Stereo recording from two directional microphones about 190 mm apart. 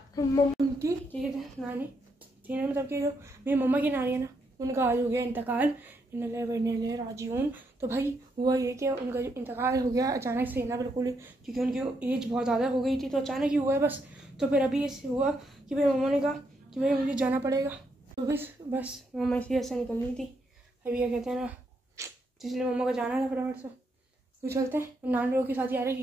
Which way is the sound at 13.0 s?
Centre (ahead or behind).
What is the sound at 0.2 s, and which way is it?
Speech, 20° left (ahead or behind).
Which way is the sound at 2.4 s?
10° right (ahead or behind).